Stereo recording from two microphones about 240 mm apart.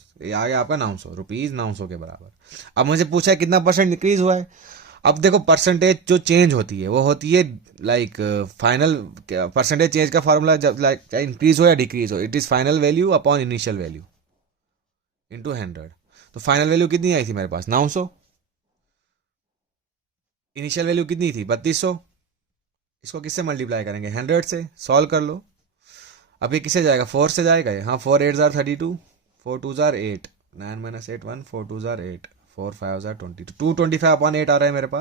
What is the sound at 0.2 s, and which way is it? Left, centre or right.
Speech, right.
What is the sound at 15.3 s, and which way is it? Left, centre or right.
Speech, right.